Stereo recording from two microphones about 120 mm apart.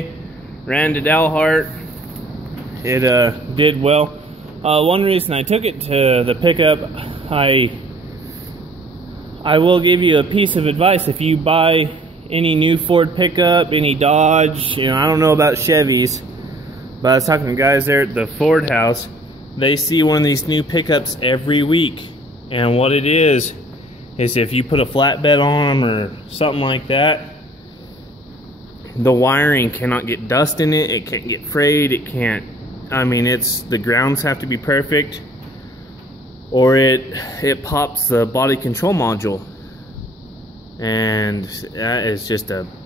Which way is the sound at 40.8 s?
35° left (ahead or behind).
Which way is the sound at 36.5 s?
30° left (ahead or behind).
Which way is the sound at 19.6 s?
35° left (ahead or behind).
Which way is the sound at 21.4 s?
45° left (ahead or behind).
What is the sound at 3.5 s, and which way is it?
A man's voice, 50° right (ahead or behind).